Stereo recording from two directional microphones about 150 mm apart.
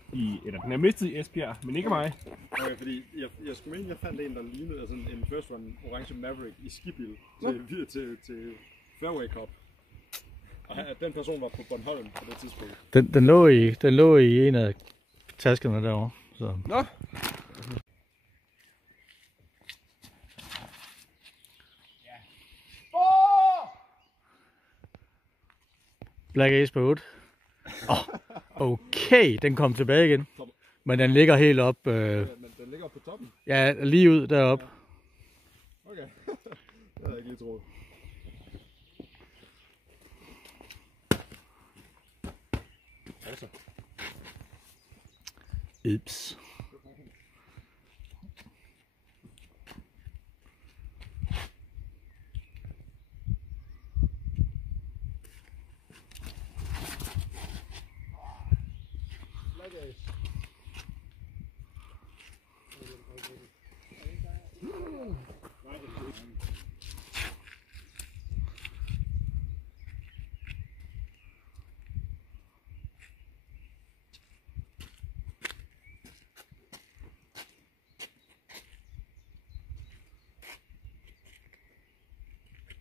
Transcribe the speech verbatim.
i, eller den er mistet i Esbjerg, men ikke mig. Okay, fordi jeg, jeg skulle mene, jeg fandt en, der lignede altså en, en First Run Orange Maverick i skibil til, til, til Fairway Cup. Og den person var på Bornholm på det tidspunkt. Den, den, lå, i, den lå i en af taskerne derovre. Så. Nå! Black Ace på otte. Oh, okay, den kom tilbage igen. Men den ligger helt op. Øh... Men den ligger op på toppen? Ja, lige ud deroppe. Ja. Okay, det havde jeg ikke lige troet. Altså. Ups.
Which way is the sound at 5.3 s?
65° left (ahead or behind).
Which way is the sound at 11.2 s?
65° left (ahead or behind).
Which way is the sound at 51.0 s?
5° left (ahead or behind).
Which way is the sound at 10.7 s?
50° left (ahead or behind).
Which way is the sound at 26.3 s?
Centre (ahead or behind).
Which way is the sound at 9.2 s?
65° left (ahead or behind).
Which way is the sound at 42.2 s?
15° right (ahead or behind).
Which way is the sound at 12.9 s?
15° left (ahead or behind).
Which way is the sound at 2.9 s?
80° left.